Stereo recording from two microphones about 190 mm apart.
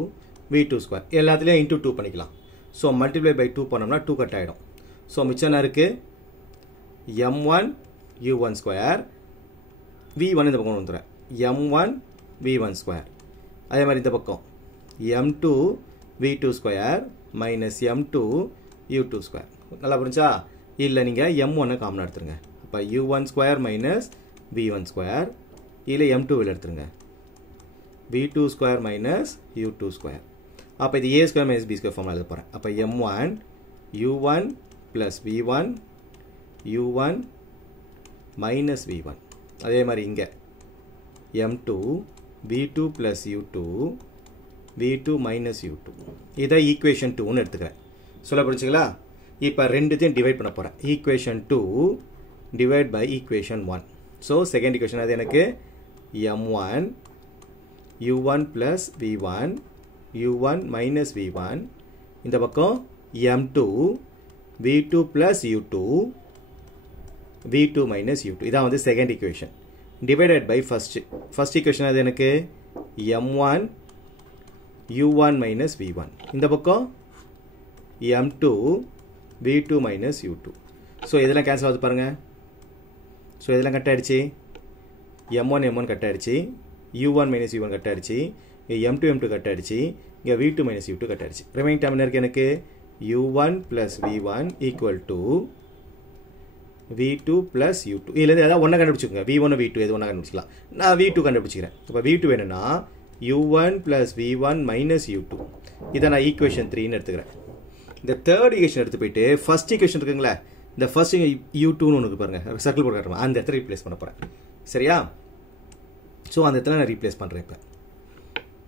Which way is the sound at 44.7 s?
50° left (ahead or behind).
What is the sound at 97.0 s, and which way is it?
Speech, 45° left (ahead or behind).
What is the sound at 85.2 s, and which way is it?
Speech, 45° left (ahead or behind).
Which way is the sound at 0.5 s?
50° left (ahead or behind).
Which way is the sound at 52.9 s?
50° left (ahead or behind).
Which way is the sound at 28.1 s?
50° left (ahead or behind).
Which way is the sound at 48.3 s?
50° left (ahead or behind).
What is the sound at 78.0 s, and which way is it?
Speech, 45° left (ahead or behind).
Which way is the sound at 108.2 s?
55° left (ahead or behind).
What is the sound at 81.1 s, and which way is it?
Speech, 50° left (ahead or behind).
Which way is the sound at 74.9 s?
45° left (ahead or behind).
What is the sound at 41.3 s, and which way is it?
Speech, 50° left (ahead or behind).